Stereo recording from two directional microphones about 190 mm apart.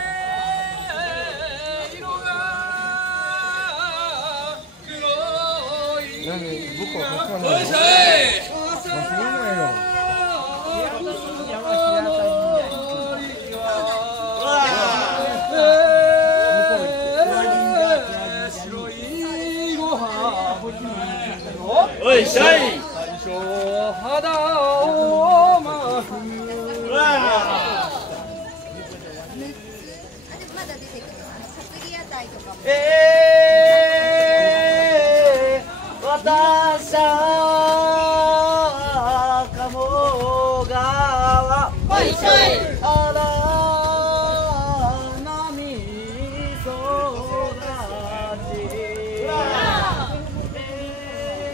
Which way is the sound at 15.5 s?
20° right (ahead or behind).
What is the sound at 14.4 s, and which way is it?
Music, 15° right (ahead or behind).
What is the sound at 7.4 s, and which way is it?
A man's voice, 55° right (ahead or behind).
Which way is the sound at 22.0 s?
Centre (ahead or behind).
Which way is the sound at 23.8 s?
Centre (ahead or behind).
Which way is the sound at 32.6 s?
10° right (ahead or behind).